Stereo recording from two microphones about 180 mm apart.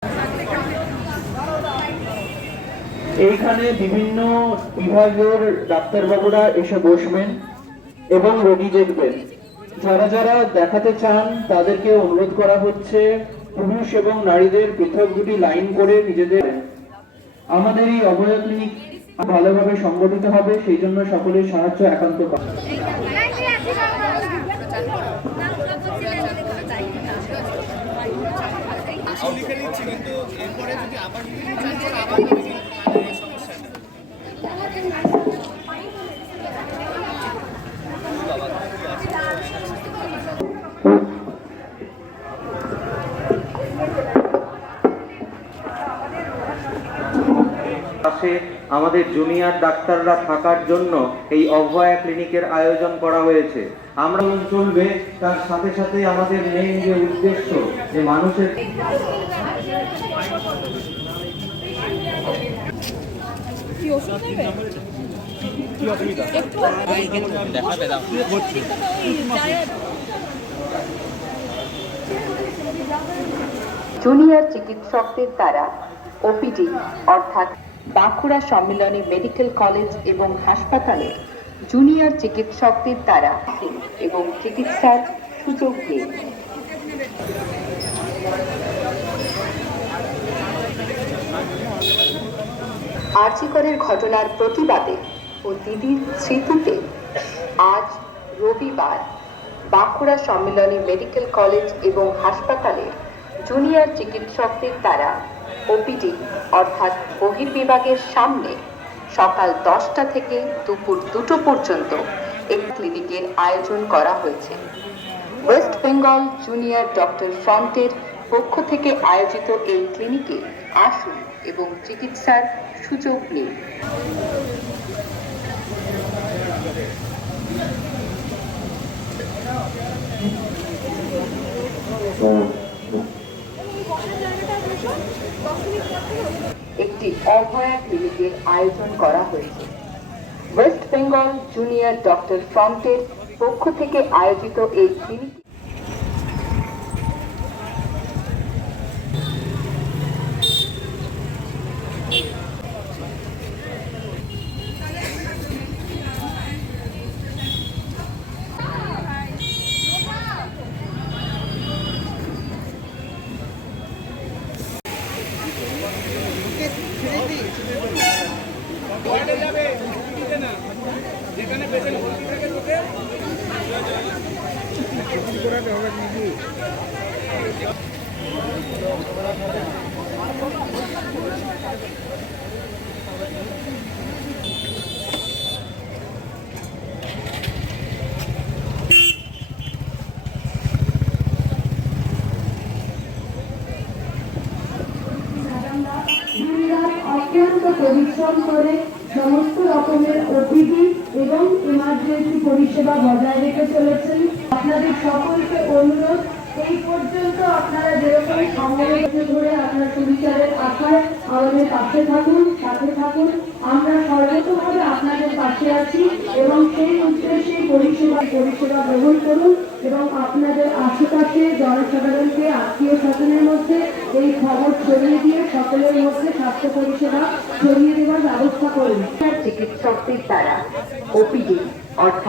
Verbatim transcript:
এইখানে বিভিন্ন বিভাগের ডাক্তারবাবুরা এসে বসবেন এবং রোগী দেখবেন। যারা যারা দেখাতে চান তাদেরকে অনুরোধ করা হচ্ছে পুরুষ এবং নারীদের পৃথক দুটি লাইন করে নিজেদের আমাদের এই অভয়া ক্লিনিক ভালোভাবে সংগঠিত হবে, সেই জন্য সকলের সাহায্য একান্ত পাবে। আমাদের জুনিয়র ডাক্তাররা থাকার জন্য এই অভয়া ক্লিনিকের আয়োজন করা হয়েছে। আমরা চলবে, তার সাথে সাথে আমাদের মেইন যে উদ্দেশ্য যে মানুষের জুনিয়র চিকিৎসকদের দ্বারা ওপিডি অর্থাৎ বাঁকুড়া সম্মিলনী মেডিকেল কলেজ এবং হাসপাতালে জুনিয়র চিকিৎসকদের দ্বারা এবং চিকিৎসার সুযোগ দিয়ে আরজিকরের ঘটনার প্রতিবাদে ও দিদির স্মৃতিতে আজ রবিবার বাঁকুড়া সম্মিলনী মেডিকেল কলেজ এবং হাসপাতালে জুনিয়র চিকিৎসকদের দ্বারা ওপিডি অর্থাৎ বহির্বিভাগের সামনে সকাল দশটা থেকে দুপুর দুটো পর্যন্ত এই ক্লিনিকের আয়োজন করা হয়েছে। ওয়েস্ট বেঙ্গল জুনিয়র ডক্টর ফ্রন্টের পক্ষ থেকে আয়োজিত এই ক্লিনিকে আসুন এবং চিকিৎসার সুযোগ নিন। একটি অভয়া ক্লিনিকের আয়োজন করা হয়েছে। ওয়েস্ট বেঙ্গল জুনিয়র ডক্টর ফ্রন্টের পক্ষ থেকে আয়োজিত এই ক্লিনিক যেখানে পেশেন্ট ভর্তি থাকে তোকে ছুটি করাতে হবে নাকি? অত্যন্ত পরিশ্রম করে সমস্ত রকমের ওপিডি এবং ইমার্জেন্সি পরিষেবা বজায় রেখে চলেছেন। আপনাদের সকলকে অনুরোধ, এই পর্যন্ত আপনারা যেরকম সংগ্রামে ধরে আপনার সুবিচারের আশায় আমাদের পাশে থাকুন, সাথে থাকুন। আমরা সর্বতভাবে আপনাদের পাশে আছি এবং সেই উদ্দেশ্যে পরিষেবা পরিষেবা গ্রহণ করুন এবং আপনাদের আশেপাশে জনসাধারণকে আত্মীয় স্বজনের মধ্যে এই খবর ছড়িয়ে দিয়ে সকলের মধ্যে স্বাস্থ্য পরিষেবা ছড়িয়ে দেওয়ার ব্যবস্থা করুন। চিকিৎসকদের দ্বারা ওপিডি অর্থাৎ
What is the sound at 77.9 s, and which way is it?
A woman's voice, 35° left (ahead or behind).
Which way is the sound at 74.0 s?
15° right (ahead or behind).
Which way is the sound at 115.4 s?
20° left (ahead or behind).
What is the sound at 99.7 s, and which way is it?
A woman's voice, 20° left (ahead or behind).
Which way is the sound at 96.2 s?
20° left (ahead or behind).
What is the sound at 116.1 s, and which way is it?
A woman's voice, 25° left (ahead or behind).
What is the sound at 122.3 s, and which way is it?
A woman's voice, 60° left (ahead or behind).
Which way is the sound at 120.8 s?
50° left (ahead or behind).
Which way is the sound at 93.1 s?
20° left (ahead or behind).